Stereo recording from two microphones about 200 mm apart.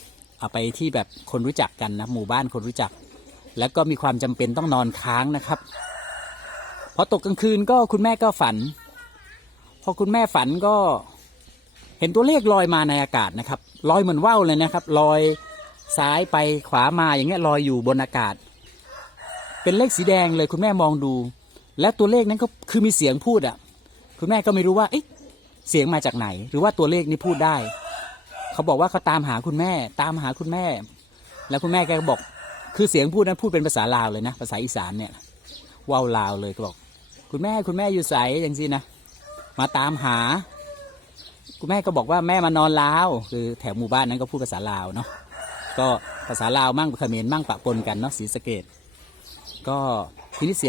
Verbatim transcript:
เอาไปที่แบบคนรู้จักกันนะหมู่บ้านคนรู้จักแล้วก็มีความจำเป็นต้องนอนค้างนะครับพอตกกลางคืนก็คุณแม่ก็ฝันพอคุณแม่ฝันก็เห็นตัวเลขลอยมาในอากาศนะครับลอยเหมือนว่าวเลยนะครับลอยซ้ายไปขวามาอย่างเงี้ยลอยอยู่บนอากาศเป็นเลขสีแดงเลยคุณแม่มองดูและตัวเลขนั้นก็คือมีเสียงพูดอ่ะคุณแม่ก็ไม่รู้ว่าเอ๊ะเสียงมาจากไหนหรือว่าตัวเลขนี้พูดได้เขาบอกว่าเขาตามหาคุณแม่ตามหาคุณแม่แล้วคุณแม่แกก็บอกคือเสียงพูดนั้นพูดเป็นภาษาลาวเลยนะภาษาอีสานเนี่ยว่าวลาวเลยก็บอกคุณแม่คุณแม่อยู่ไสอย่างนี้นะมาตามหาคุณแม่ก็บอกว่าแม่มานอนลาวคือแถวหมู่บ้านนั้นก็พูดภาษาลาวเนาะก็ภาษาลาวมั่งเขมรมั่งปะปนกันเนาะศรีสะเกษก็ทีนี้เสีย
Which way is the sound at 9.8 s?
15° left (ahead or behind).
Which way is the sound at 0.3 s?
25° left (ahead or behind).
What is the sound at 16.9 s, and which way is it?
Speech, 15° left (ahead or behind).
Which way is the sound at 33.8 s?
20° left (ahead or behind).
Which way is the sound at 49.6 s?
20° left (ahead or behind).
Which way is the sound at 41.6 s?
20° left (ahead or behind).